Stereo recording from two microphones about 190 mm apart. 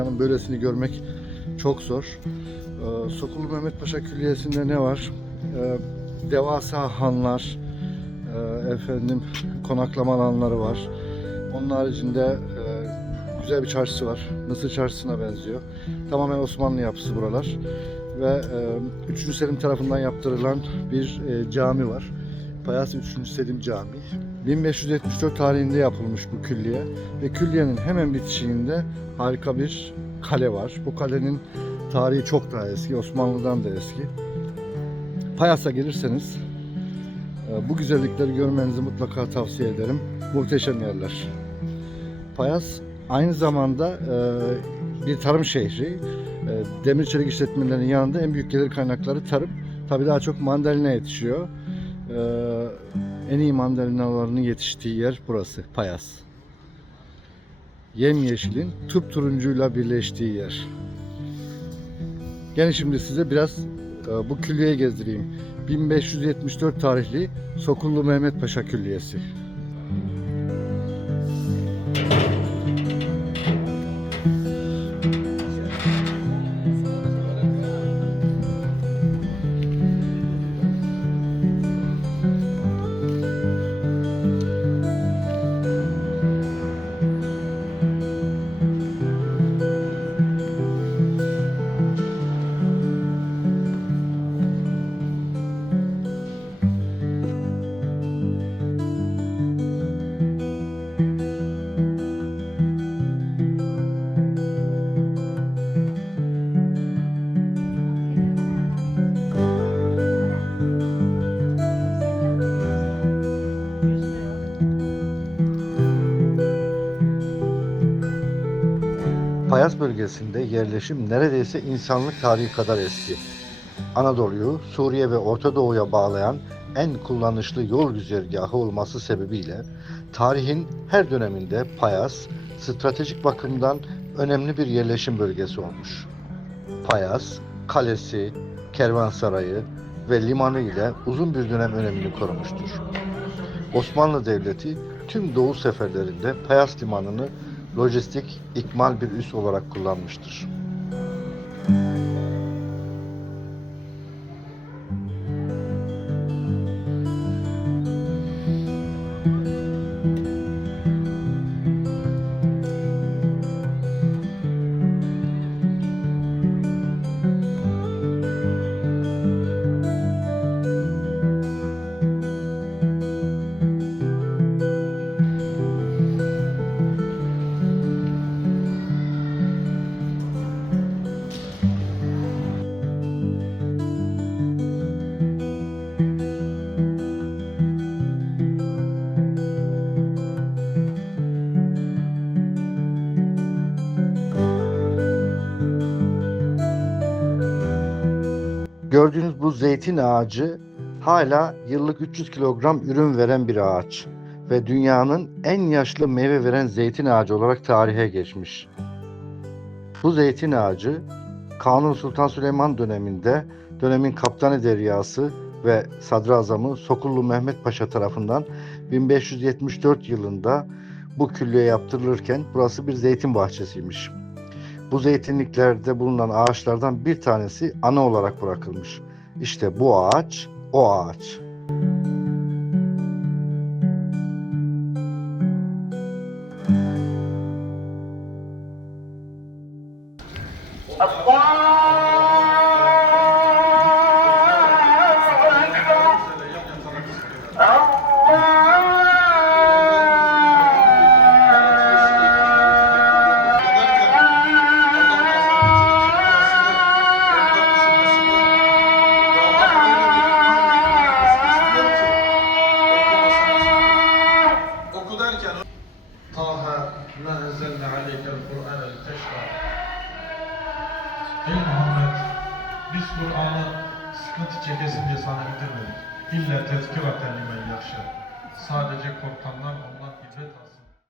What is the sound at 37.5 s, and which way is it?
Speech, 10° right (ahead or behind).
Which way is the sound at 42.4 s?
5° right (ahead or behind).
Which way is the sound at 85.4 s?
Centre (ahead or behind).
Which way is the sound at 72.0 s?
35° left (ahead or behind).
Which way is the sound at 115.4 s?
Centre (ahead or behind).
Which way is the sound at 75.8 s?
10° left (ahead or behind).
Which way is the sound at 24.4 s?
5° right (ahead or behind).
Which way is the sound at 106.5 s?
Centre (ahead or behind).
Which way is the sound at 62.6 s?
5° right (ahead or behind).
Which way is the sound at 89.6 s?
Centre (ahead or behind).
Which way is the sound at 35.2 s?
10° right (ahead or behind).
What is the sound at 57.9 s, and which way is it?
Speech, 5° right (ahead or behind).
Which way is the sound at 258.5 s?
5° left (ahead or behind).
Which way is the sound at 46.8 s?
10° right (ahead or behind).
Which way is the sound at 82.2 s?
Centre (ahead or behind).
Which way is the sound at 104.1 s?
Centre (ahead or behind).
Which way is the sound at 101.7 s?
Centre (ahead or behind).